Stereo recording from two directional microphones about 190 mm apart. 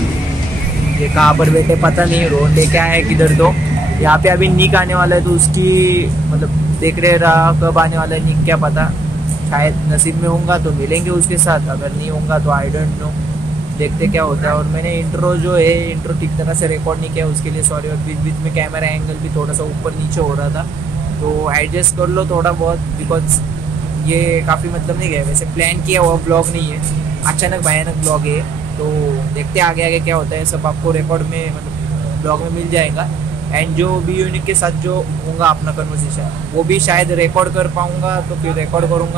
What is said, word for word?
ये कहाँ पर बैठे पता नहीं, रोड लेके आए हैं किधर। तो यहाँ पे अभी निक आने वाला है, तो उसकी मतलब देख रहे रहा कब आने वाला है निक, क्या पता, शायद नसीब में होगा तो मिलेंगे उसके साथ, अगर नहीं होगा तो आई डोंट नो, देखते क्या होता है। और मैंने इंट्रो जो है इंट्रो ठीक तरह से रिकॉर्ड नहीं किया, उसके लिए सॉरी। और बीच बीच में कैमरा एंगल भी थोड़ा सा ऊपर नीचे हो रहा था, तो एडजस्ट कर लो थोड़ा बहुत, बिकॉज ये काफ़ी मतलब नहीं गया, वैसे प्लान किया हुआ ब्लॉग नहीं है, अचानक भयानक ब्लॉग है। तो देखते आगे आगे क्या होता है, सब आपको रिकॉर्ड में मतलब ब्लॉग में मिल जाएगा। एंड जो बी यूनिक के साथ जो होगा अपना कन्वर्सेशन, वो भी शायद रिकॉर्ड कर पाऊँगा, तो फिर रिकॉर्ड करूँगा,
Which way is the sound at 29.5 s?
15° right (ahead or behind).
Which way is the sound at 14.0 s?
15° right (ahead or behind).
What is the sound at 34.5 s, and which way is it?
Speech, 10° right (ahead or behind).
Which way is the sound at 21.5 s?
15° right (ahead or behind).